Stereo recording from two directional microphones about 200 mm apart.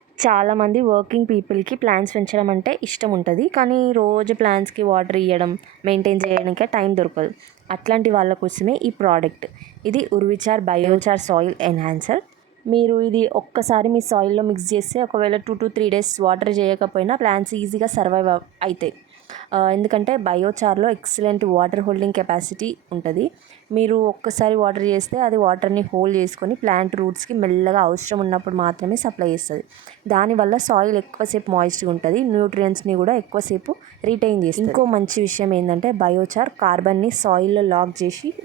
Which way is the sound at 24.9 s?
40° right (ahead or behind).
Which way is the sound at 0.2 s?
35° right (ahead or behind).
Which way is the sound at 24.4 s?
25° right (ahead or behind).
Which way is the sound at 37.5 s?
30° right (ahead or behind).